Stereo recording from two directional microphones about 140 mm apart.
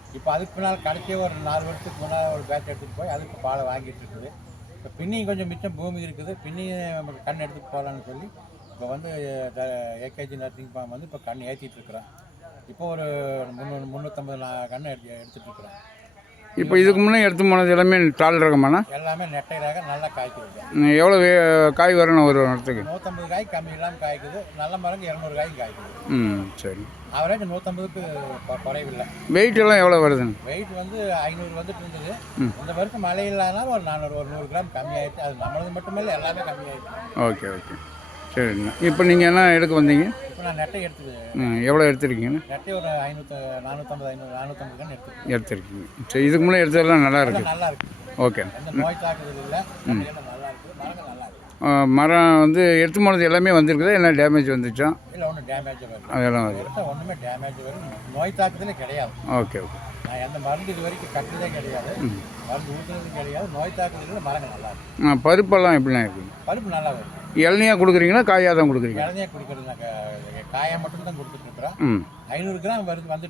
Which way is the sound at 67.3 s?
Centre (ahead or behind).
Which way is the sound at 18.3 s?
Centre (ahead or behind).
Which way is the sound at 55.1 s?
35° right (ahead or behind).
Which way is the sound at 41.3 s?
5° right (ahead or behind).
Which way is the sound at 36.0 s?
35° right (ahead or behind).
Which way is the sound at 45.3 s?
Centre (ahead or behind).